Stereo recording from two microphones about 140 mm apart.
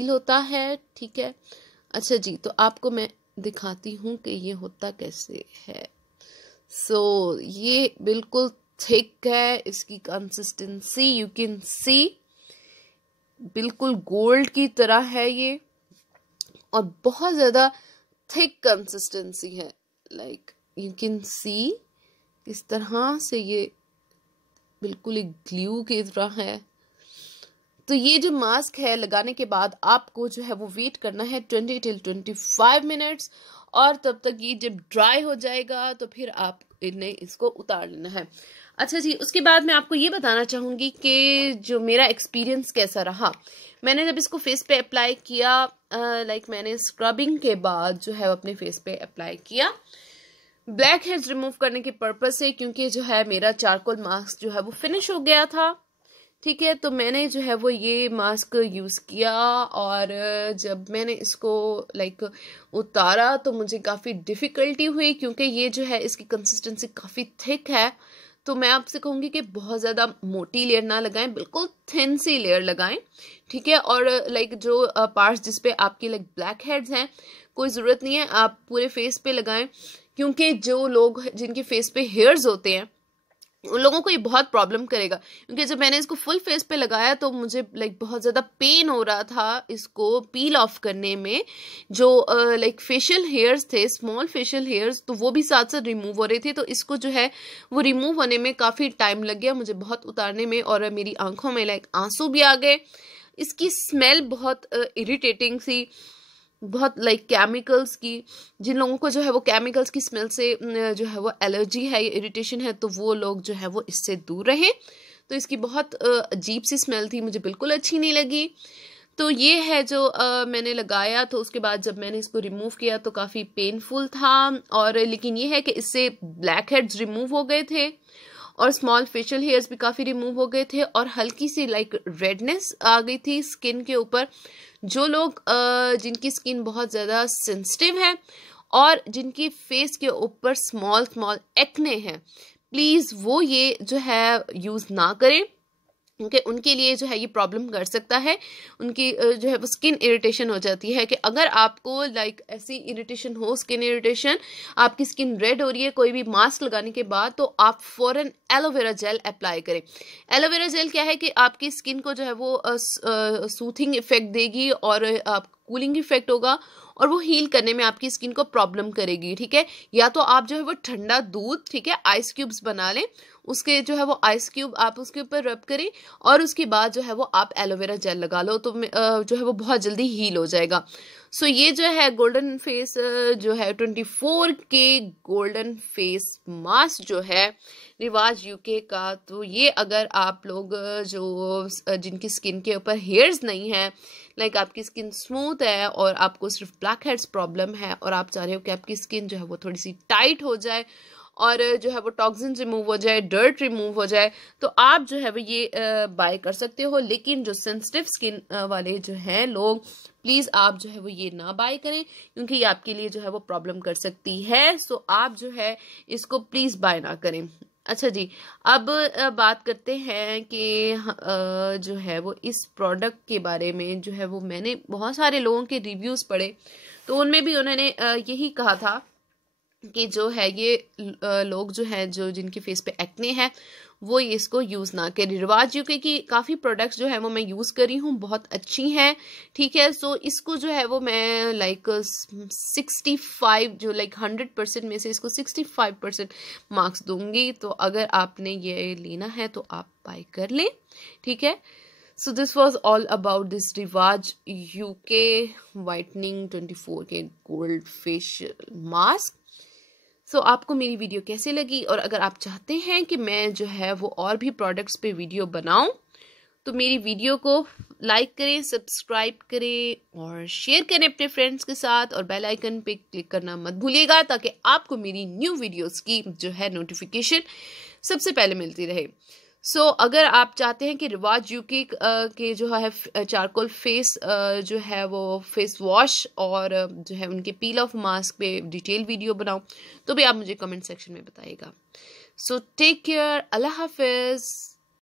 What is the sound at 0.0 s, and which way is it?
A woman's voice, 25° right (ahead or behind).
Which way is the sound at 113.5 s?
Centre (ahead or behind).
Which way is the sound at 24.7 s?
30° right (ahead or behind).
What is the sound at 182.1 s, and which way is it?
Speech, 15° left (ahead or behind).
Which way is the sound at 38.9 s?
Centre (ahead or behind).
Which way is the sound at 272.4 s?
5° left (ahead or behind).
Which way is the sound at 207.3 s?
10° right (ahead or behind).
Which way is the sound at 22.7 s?
20° right (ahead or behind).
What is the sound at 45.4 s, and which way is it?
A woman's voice, 10° right (ahead or behind).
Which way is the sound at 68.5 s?
10° right (ahead or behind).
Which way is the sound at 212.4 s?
15° right (ahead or behind).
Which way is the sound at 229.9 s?
5° right (ahead or behind).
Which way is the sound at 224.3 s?
Centre (ahead or behind).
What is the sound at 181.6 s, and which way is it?
Speech, centre (ahead or behind).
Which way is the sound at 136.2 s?
Centre (ahead or behind).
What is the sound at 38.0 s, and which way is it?
A woman's voice, 25° right (ahead or behind).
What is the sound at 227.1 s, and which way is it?
A woman's voice, 10° right (ahead or behind).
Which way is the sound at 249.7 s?
5° right (ahead or behind).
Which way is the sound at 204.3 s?
5° left (ahead or behind).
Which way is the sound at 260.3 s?
10° right (ahead or behind).